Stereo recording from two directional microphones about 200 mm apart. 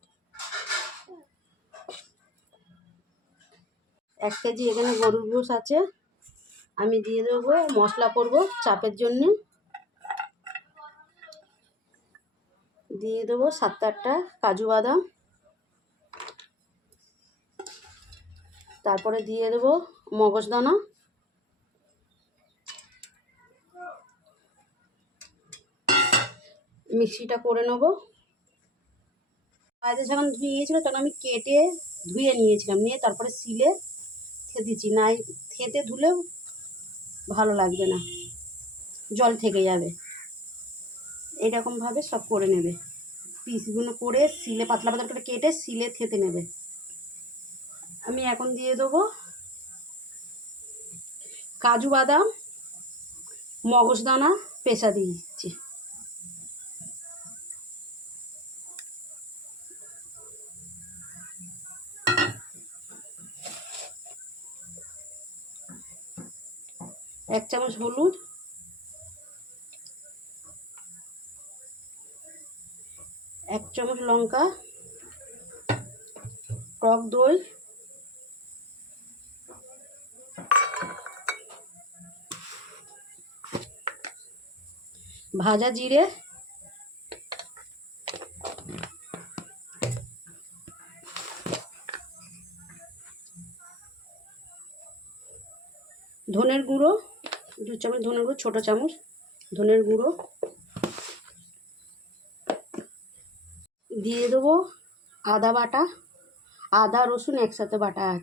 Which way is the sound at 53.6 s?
35° right (ahead or behind).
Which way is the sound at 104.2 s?
25° right (ahead or behind).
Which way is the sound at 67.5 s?
40° right (ahead or behind).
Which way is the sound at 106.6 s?
35° right (ahead or behind).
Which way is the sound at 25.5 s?
40° right (ahead or behind).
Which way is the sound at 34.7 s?
30° right (ahead or behind).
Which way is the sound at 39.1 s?
35° right (ahead or behind).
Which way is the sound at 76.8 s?
35° right (ahead or behind).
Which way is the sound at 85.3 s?
40° right (ahead or behind).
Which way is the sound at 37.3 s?
30° right (ahead or behind).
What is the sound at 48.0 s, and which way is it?
Speech, 25° right (ahead or behind).